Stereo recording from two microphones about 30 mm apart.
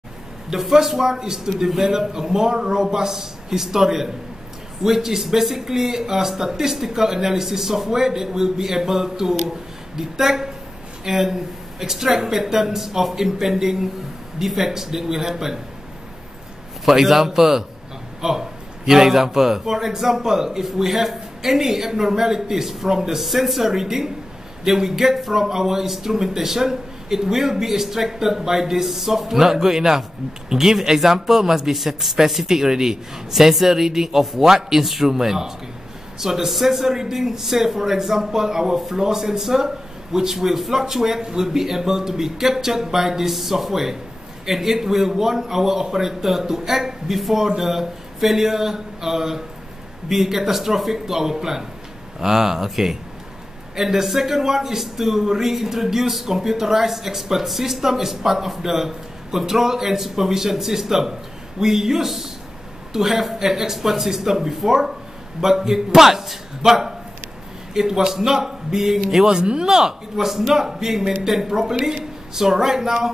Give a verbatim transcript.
The first one is to develop a more robust historian, which is basically a statistical analysis software that will be able to detect and extract patterns of impending defects that will happen. For the, example, uh, oh, give uh, example. For example, if we have any abnormalities from the sensor reading that we get from our instrumentation, it will be extracted by this software. Not good enough. Give example must be specific already. Sensor reading of what instrument? Ah, okay. So the sensor reading, say for example, our flow sensor, which will fluctuate, will be able to be captured by this software, and it will warn our operator to act before the failure uh, be catastrophic to our plant. Ah, okay. And the second one is to reintroduce computerized expert system as part of the control and supervision system. We used to have an expert system before, but it was, but but it was not being it was not it was not being maintained properly. So right now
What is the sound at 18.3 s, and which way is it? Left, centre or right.
A man's voice, centre.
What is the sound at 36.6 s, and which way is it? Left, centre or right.
A man's voice, centre.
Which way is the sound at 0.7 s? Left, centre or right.
Centre.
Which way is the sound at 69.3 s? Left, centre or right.
Right.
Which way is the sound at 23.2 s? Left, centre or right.
Centre.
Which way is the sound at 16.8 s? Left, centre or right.
Centre.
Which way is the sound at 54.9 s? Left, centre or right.
Centre.